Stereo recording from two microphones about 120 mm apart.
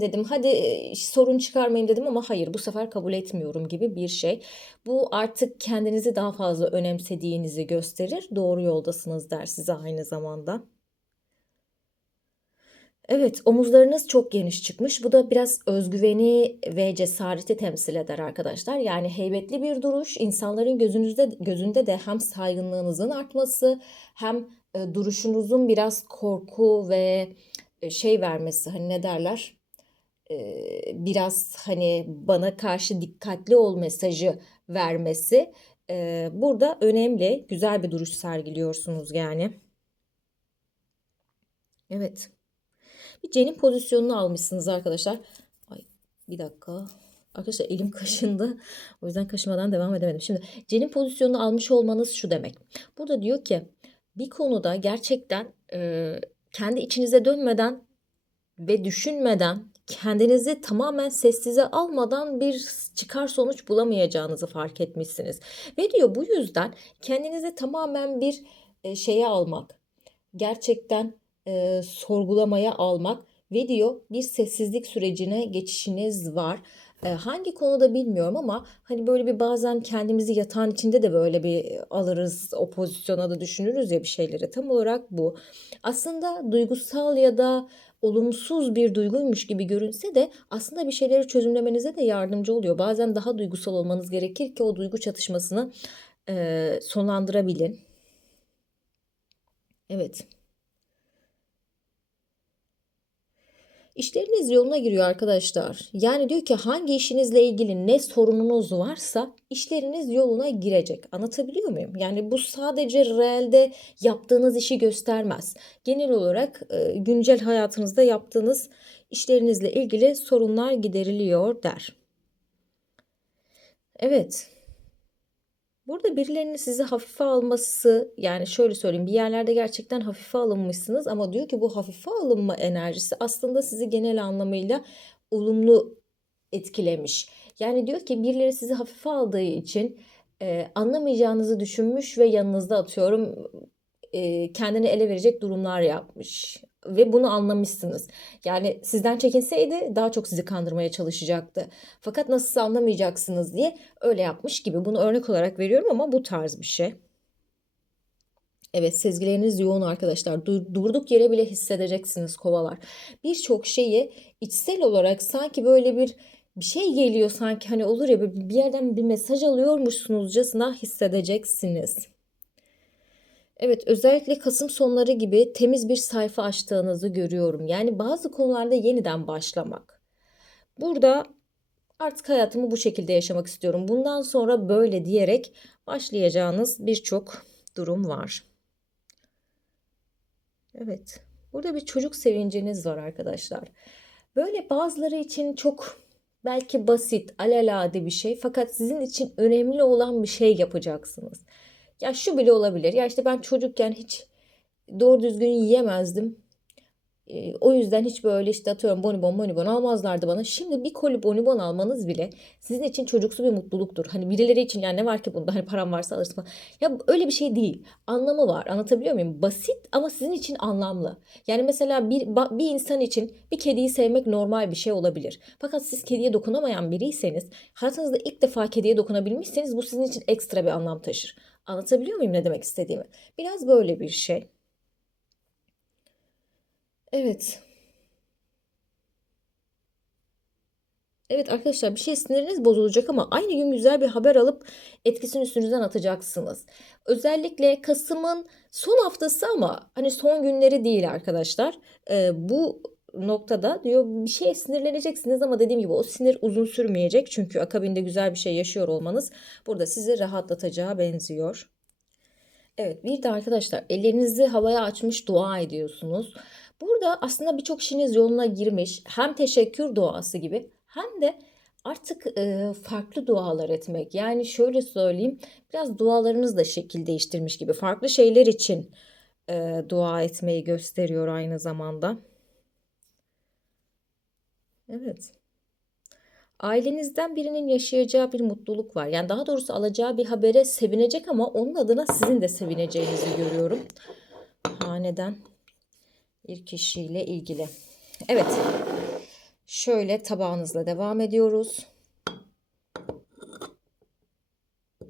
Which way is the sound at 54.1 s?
20° left (ahead or behind).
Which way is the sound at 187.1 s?
Centre (ahead or behind).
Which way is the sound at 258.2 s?
10° left (ahead or behind).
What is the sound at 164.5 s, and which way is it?
A woman's voice, 40° left (ahead or behind).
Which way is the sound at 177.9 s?
20° left (ahead or behind).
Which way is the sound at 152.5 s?
15° left (ahead or behind).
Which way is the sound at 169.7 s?
5° left (ahead or behind).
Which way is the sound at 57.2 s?
Centre (ahead or behind).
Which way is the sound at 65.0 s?
5° left (ahead or behind).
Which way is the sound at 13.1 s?
10° left (ahead or behind).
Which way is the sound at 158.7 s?
45° left (ahead or behind).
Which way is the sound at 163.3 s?
40° left (ahead or behind).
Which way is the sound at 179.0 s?
Centre (ahead or behind).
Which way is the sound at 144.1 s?
30° left (ahead or behind).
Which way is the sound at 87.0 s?
10° left (ahead or behind).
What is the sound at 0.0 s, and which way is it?
A woman's voice, 30° left (ahead or behind).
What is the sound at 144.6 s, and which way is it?
A woman's voice, 10° left (ahead or behind).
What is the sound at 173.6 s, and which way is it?
A woman's voice, 55° left (ahead or behind).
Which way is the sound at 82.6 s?
5° right (ahead or behind).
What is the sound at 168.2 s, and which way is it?
A woman's voice, 20° right (ahead or behind).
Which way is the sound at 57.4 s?
15° right (ahead or behind).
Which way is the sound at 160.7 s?
20° left (ahead or behind).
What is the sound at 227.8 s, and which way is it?
A woman's voice, 30° left (ahead or behind).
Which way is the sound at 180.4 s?
5° left (ahead or behind).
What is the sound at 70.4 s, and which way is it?
Speech, 50° left (ahead or behind).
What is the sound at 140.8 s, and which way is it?
A woman's voice, 5° left (ahead or behind).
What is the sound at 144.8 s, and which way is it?
Speech, 5° right (ahead or behind).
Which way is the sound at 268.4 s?
20° left (ahead or behind).